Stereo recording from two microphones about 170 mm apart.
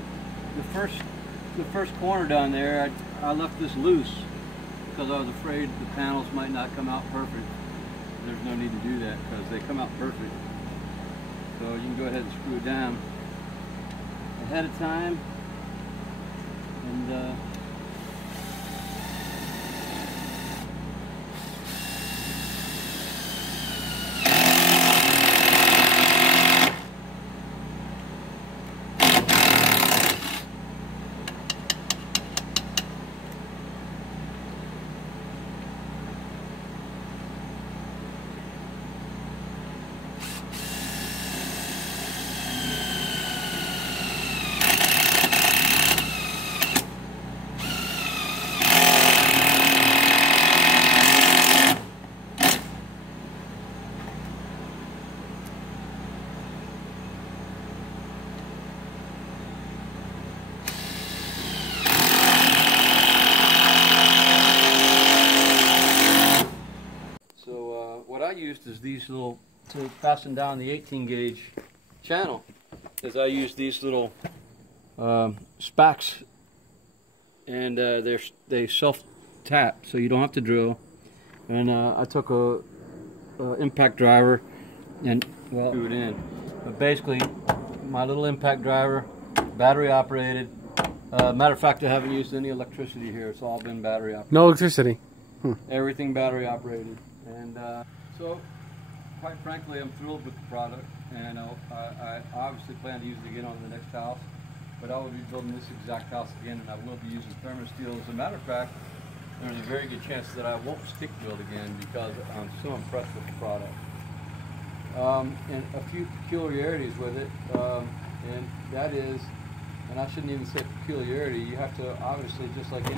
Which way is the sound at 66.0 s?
5° left (ahead or behind).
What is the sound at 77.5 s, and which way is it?
Speech, 50° right (ahead or behind).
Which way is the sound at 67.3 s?
25° right (ahead or behind).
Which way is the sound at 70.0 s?
20° right (ahead or behind).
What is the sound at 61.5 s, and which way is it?
Chainsaw, 5° left (ahead or behind).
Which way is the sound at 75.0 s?
55° right (ahead or behind).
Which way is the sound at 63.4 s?
5° left (ahead or behind).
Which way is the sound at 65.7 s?
5° left (ahead or behind).